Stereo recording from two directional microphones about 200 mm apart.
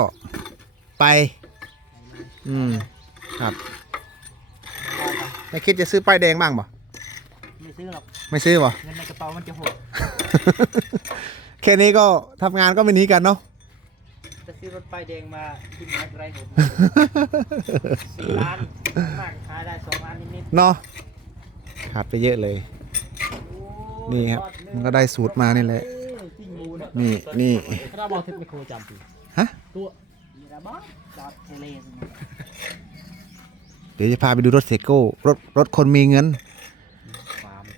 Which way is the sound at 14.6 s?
5° right (ahead or behind).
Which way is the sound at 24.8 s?
55° right (ahead or behind).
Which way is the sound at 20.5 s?
50° right (ahead or behind).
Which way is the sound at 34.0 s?
40° right (ahead or behind).